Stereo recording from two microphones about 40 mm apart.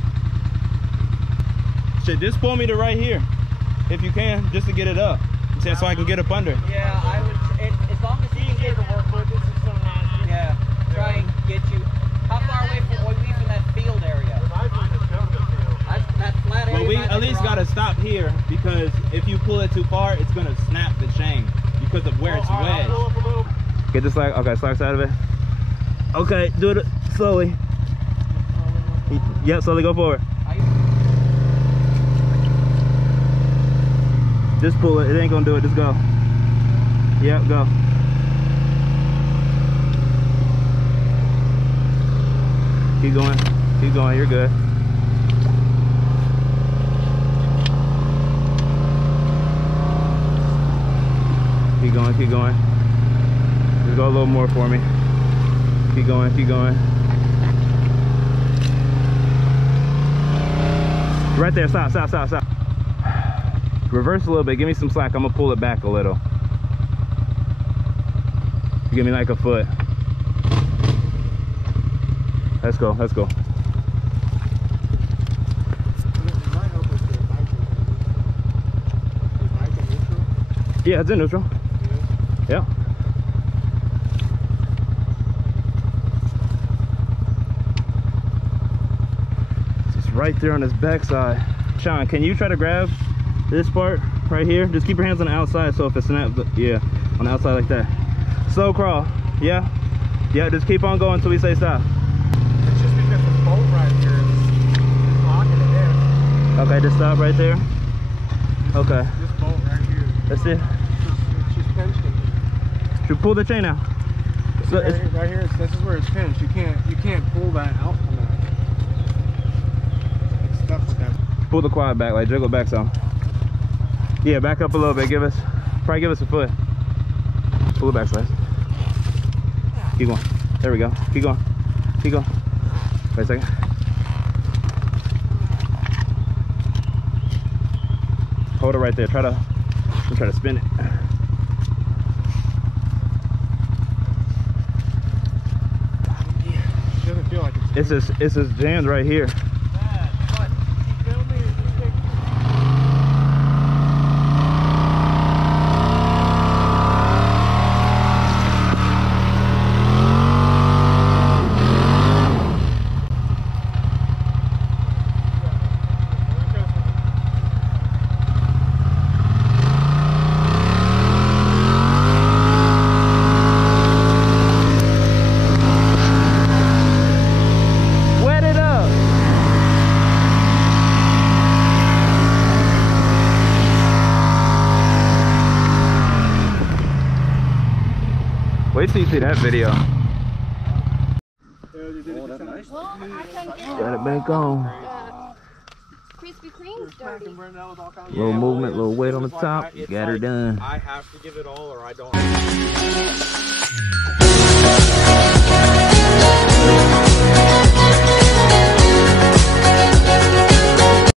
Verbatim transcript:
Shit, just pull me to right here, if you can, just to get it up, so I can get up under. Yeah, I would. It, as long as you can get to work with, this is so nasty. Yeah, try and get you. How far away from we from that field area? That's, that flat area. Well, we at least gotta stop here, because if you pull it too far, it's gonna snap the chain because of where it's wedged. Get the slack. Okay, slack's out of it. Okay, do it slowly. Yep, slowly go forward. Just pull it. It ain't gonna do it. Just go. Yep, go. Keep going. Keep going. You're good. Keep going. Keep going. Just go a little more for me. Keep going. Keep going. Right there. Stop. Stop. Stop. Stop. Reverse a little bit. Give me some slack. I'm gonna pull it back a little. Give me like a foot. Let's go. Let's go. Yeah, it's in neutral. Yeah. It's right there on his backside. Sean, can you try to grab this part right here? Just keep your hands on the outside, so if it snaps, yeah, on the outside like that. Slow crawl. Yeah. Yeah, just keep on going until we say stop. It's just because the bolt right here is locking it in. Okay, just stop right there. Okay. This bolt right here. That's it. It's just pinched. You pull the chain out. So right, it's, right here, it's, this is where it's pinched. You can't, you can't pull that out from that. It's stuck with that. Pull the quad back, like jiggle back some. Yeah, back up a little bit. Give us, probably give us a foot. Pull it back, Slice. Keep going. There we go. Keep going. Keep going. Wait a second. Hold it right there. Try to, try to spin it. It doesn't feel like it's. It's this. It's this jammed right here. Wait till you see that video. Oh, that's nice. Well, I can got it back on. Uh, Krispy Kreme's dirty. Little movement, little weight on the top. Got her done. I have to give it all or I don't.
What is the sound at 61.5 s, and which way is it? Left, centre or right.
Speech, centre.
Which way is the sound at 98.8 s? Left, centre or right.
Right.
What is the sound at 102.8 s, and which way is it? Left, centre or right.
Vehicle, right.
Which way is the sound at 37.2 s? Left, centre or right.
Right.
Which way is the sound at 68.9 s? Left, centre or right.
Centre.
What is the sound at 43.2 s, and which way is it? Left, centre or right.
Vehicle, centre.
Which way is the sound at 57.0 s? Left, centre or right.
Right.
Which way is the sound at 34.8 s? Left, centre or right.
Right.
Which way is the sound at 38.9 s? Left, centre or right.
Right.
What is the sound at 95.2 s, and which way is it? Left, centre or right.
Speech, right.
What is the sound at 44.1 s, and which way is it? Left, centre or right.
Speech, centre.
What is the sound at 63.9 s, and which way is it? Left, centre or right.
Speech, right.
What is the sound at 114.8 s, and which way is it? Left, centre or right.
Speech, right.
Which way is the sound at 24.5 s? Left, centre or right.
Right.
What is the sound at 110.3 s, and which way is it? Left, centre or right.
Speech, right.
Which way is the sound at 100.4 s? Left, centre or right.
Centre.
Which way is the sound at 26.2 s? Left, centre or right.
Right.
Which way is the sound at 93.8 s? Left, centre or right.
Right.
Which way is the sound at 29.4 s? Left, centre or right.
Right.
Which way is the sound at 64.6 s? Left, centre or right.
Centre.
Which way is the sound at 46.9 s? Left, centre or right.
Right.